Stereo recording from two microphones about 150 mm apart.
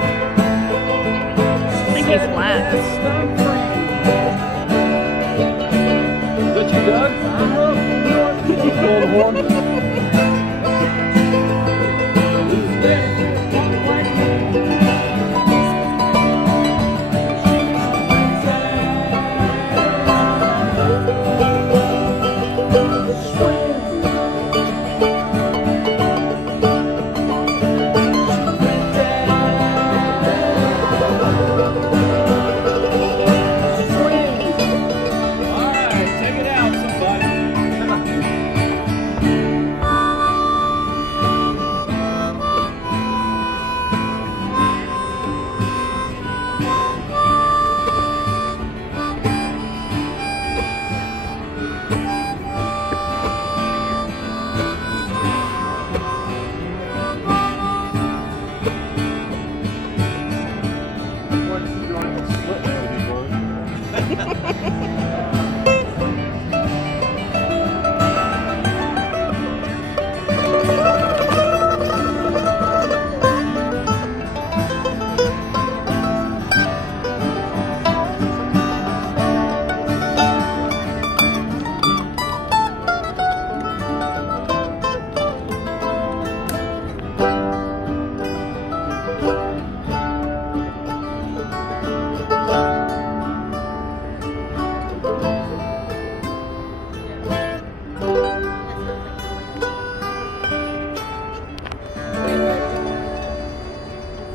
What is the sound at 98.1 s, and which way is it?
Music, 35° right (ahead or behind).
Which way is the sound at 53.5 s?
30° left (ahead or behind).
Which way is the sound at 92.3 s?
30° right (ahead or behind).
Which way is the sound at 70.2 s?
20° right (ahead or behind).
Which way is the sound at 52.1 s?
30° left (ahead or behind).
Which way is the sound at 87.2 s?
25° right (ahead or behind).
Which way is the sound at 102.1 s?
30° right (ahead or behind).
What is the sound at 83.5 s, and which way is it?
Music, 30° right (ahead or behind).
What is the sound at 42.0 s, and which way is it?
Harmonica, 30° left (ahead or behind).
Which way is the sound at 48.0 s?
30° left (ahead or behind).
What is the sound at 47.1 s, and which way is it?
Harmonica, 30° left (ahead or behind).